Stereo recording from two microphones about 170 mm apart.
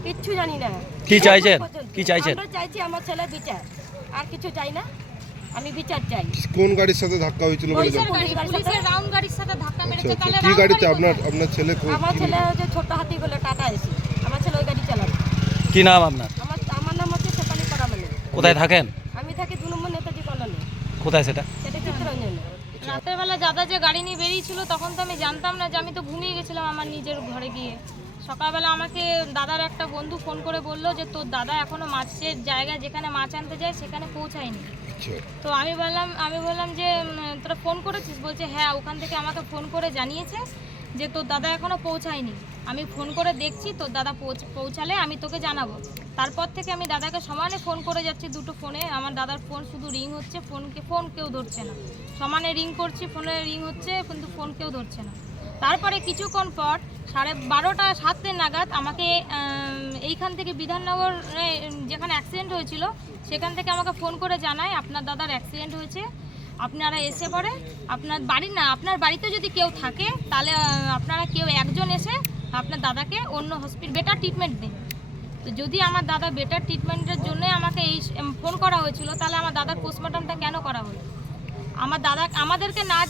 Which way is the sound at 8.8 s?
20° left (ahead or behind).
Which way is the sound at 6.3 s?
70° right (ahead or behind).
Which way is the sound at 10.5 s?
75° right (ahead or behind).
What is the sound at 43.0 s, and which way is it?
Speech, 5° right (ahead or behind).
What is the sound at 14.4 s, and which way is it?
Vehicle, 5° right (ahead or behind).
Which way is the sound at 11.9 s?
5° right (ahead or behind).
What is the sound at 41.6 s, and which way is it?
Speech, 10° right (ahead or behind).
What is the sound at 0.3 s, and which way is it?
Speech, 5° right (ahead or behind).